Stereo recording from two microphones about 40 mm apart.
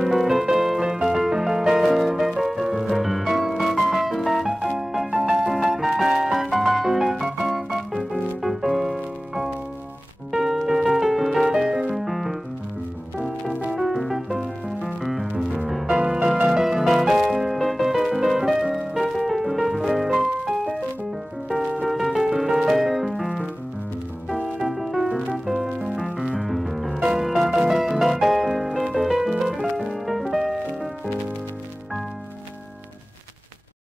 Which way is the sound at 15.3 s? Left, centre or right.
Right.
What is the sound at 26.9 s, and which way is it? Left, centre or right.
Music, right.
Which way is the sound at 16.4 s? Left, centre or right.
Centre.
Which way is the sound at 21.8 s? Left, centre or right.
Centre.